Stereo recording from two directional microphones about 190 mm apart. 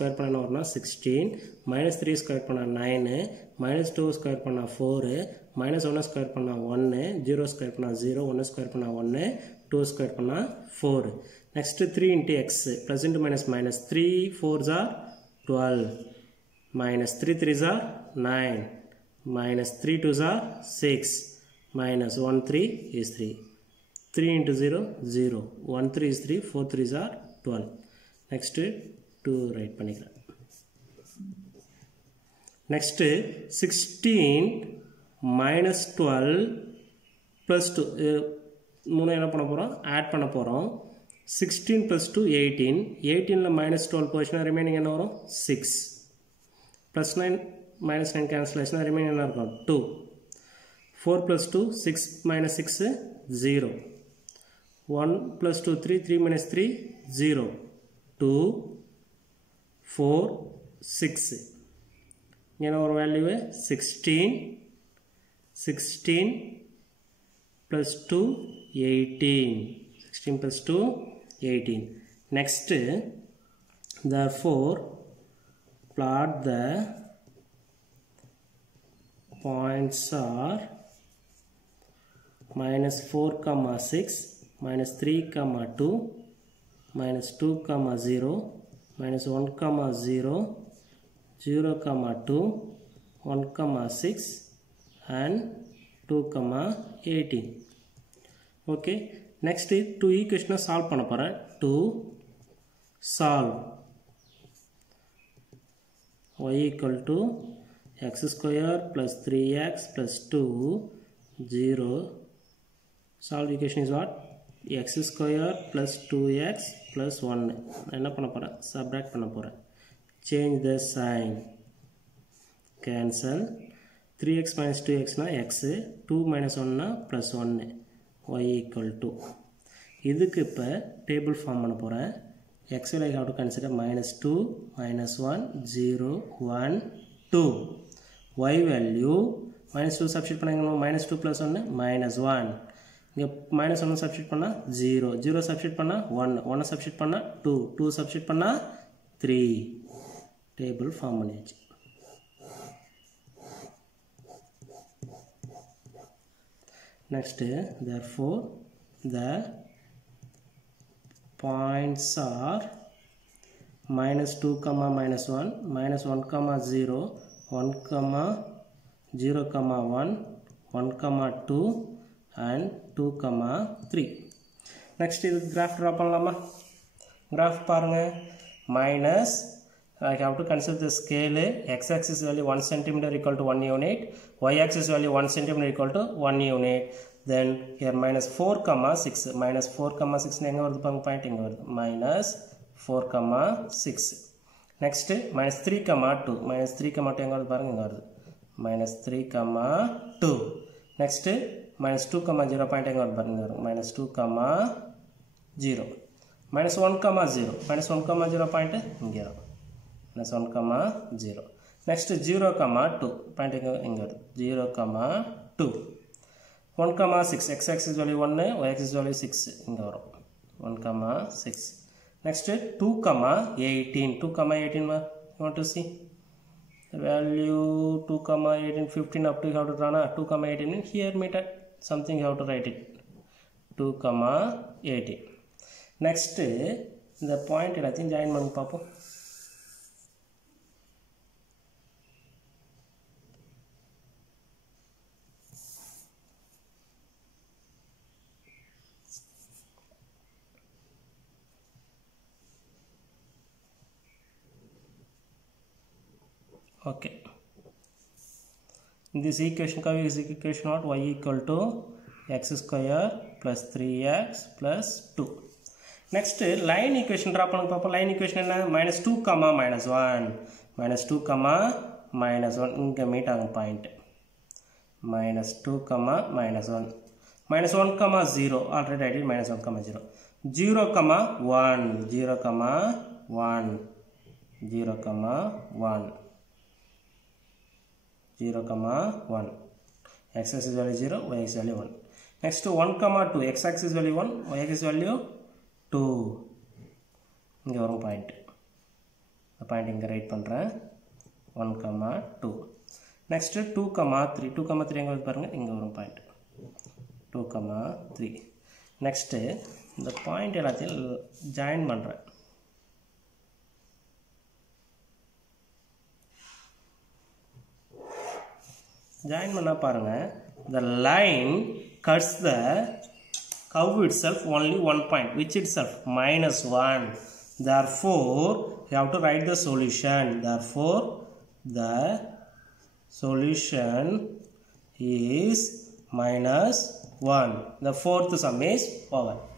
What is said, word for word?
Square பண்ணால் என்ன வரும்னா சிக்ஸ்டீன், மைனஸ் த்ரீ ஸ்கொயர் பண்ணால் நைனு, மைனஸ் டூ ஸ்கொயர் பண்ணால் ஃபோரு, மைனஸ் ஒன்று ஸ்கொயர் பண்ணால் ஒன்று, ஜீரோ ஸ்கொயர் பண்ணால் ஜீரோ, ஒன்று ஸ்கொயர் பண்ணால் ஒன்று, டூ ஸ்கொயர் பண்ணால் four. Next three into X, plus into minus minus, three fours are twelve, minus three threes are nine, minus three twos are six, minus one three is three. three into zero, zero. one three is three, four threes are twelve. Next, two write பண்ணிக்கலாம். Next, sixteen minus twelve plus two. மூணு என்ன பண்ண போகிறோம்? add பண்ண போகிறோம். sixteen plus two, eighteen. eighteen minus twelve portion remaining என்ன வரும்? six. Plus nine minus nine cancellation remaining என்ன இருக்கும்? two. four plus two, six minus six, zero. one plus two, three, three minus three, zero. two, four, six. என்ன ஒரு value sixteen, sixteen plus two, eighteen. sixteen plus two, eighteen. Next, therefore, plot the points are minus four comma six, minus three comma two, minus two comma zero, minus one comma zero, zero comma two, one comma six and two comma eighteen. Okay, next two equation solve பண்ண போறேன். two solve y equal to x square plus three x plus two, zero. Solve equation is what? X square plus two x plus one. என்ன பண்ண போறேன்? subtract பண்ண போறேன். Change the sign. Cancel. three x minus two x na x, two minus one na plus one. Y equal to. இதுக்கு இப்ப table form பண்ண போறேன். X will I have to consider minus two, minus one, zero, one, two. Y value minus two substitute பண்ணாங்க minus two plus one minus one. இங்க minus one substitute பண்ணா zero, zero substitute பண்ணா one, one substitute பண்ணா two, two substitute பண்ணா three. Table form பண்ணியாச்சு. Next, therefore the points are minus two comma minus one, minus one comma zero, one comma zero comma one, one comma two and two comma three. Next is graph draw பண்ணலாமா? graph பாருங்க minus I have to consider the scale. X-axis value one centimeter equal to one unit, y-axis value one centimeter equal to one unit. Then here minus four comma six, minus four comma six enga varudhu point inga varudhu minus four comma six. Next minus three comma two, minus three comma two enga varudhu parunga inga varudhu minus three comma two. Next minus two comma zero point enga varudhu parunga minus two comma zero. Minus one comma zero, minus one comma zero point inga minus one comma zero. Next zero comma two point inga zero comma two. one comma six, x-axis value one, y-axis value six inga one comma six. Next two comma eighteen, two comma eighteen you want to see the value two comma eighteen, fifteen up to you have to draw na two comma eighteen in here meter something you have to write it two comma eighteen. Next the point I think join பண்ணி பாப்போம். Okay, in this equation is equation what y equal to x square plus three x plus two. Next line equation draw பண்ணி பாப்போம். line equation என்ன minus two comma minus one, minus two comma minus one இங்க meet ஆகும் point minus two comma minus one, minus one comma zero already I did minus one comma zero, zero comma one, zero comma one, zero comma one, zero comma one, x-axis value zero, y-axis value one. Next one comma two, x-axis value one, y-axis value two. இங்க வரும் point, the point இங்க right பண்றேன் one comma two. Next two comma three, two comma three எங்க வருது பாருங்க இங்க வரும் point two comma three. Next இந்த பாயிண்ட் எல்லாத்தையும் ஜாயின் பண்றேன். Join பண்ணா பாருங்க the line cuts the curve itself only one point, which itself minus one. Therefore you have to write the solution. Therefore the solution is minus one. The fourth sum is over.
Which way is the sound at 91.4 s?
15° right (ahead or behind).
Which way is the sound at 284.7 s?
10° right (ahead or behind).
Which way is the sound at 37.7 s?
15° right (ahead or behind).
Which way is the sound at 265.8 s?
5° right (ahead or behind).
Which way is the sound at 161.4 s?
20° right (ahead or behind).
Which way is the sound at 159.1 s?
15° right (ahead or behind).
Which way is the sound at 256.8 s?
10° right (ahead or behind).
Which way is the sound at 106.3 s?
10° right (ahead or behind).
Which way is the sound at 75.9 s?
15° right (ahead or behind).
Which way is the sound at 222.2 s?
15° right (ahead or behind).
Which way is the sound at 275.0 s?
15° right (ahead or behind).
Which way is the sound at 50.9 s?
15° right (ahead or behind).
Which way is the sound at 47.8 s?
15° right (ahead or behind).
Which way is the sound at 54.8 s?
15° right (ahead or behind).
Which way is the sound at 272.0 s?
10° right (ahead or behind).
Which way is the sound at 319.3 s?
10° right (ahead or behind).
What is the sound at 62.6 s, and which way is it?
A man's voice, 10° right (ahead or behind).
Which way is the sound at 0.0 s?
15° right (ahead or behind).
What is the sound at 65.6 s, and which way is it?
A man's voice, 15° right (ahead or behind).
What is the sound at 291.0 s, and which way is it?
Speech, 10° right (ahead or behind).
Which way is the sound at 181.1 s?
15° right (ahead or behind).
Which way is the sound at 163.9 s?
15° right (ahead or behind).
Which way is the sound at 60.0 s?
10° right (ahead or behind).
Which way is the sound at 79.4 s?
15° right (ahead or behind).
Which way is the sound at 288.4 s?
10° right (ahead or behind).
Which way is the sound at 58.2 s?
15° right (ahead or behind).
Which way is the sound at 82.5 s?
15° right (ahead or behind).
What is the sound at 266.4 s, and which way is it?
Speech, 5° right (ahead or behind).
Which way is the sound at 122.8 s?
10° right (ahead or behind).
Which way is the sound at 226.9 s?
10° right (ahead or behind).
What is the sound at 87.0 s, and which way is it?
Speech, 15° right (ahead or behind).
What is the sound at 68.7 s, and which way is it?
Speech, 15° right (ahead or behind).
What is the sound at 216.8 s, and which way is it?
A man's voice, 15° right (ahead or behind).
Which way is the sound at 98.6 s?
10° right (ahead or behind).